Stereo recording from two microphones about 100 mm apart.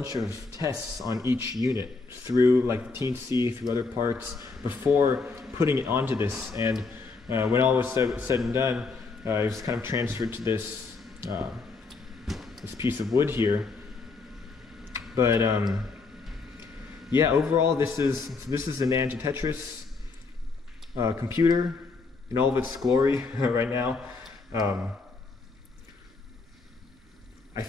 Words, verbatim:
of tests on each unit through like Teensy, through other parts, before putting it onto this. And uh, when all was said and done, uh, it was kind of transferred to this uh, this piece of wood here. But um, yeah, overall, this is this is a Ninja Tetris uh, computer in all of its glory right now. Um,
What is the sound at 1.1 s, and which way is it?
Speech, 25° right (ahead or behind).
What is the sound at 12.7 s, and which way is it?
Speech, 25° right (ahead or behind).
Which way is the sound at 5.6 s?
25° right (ahead or behind).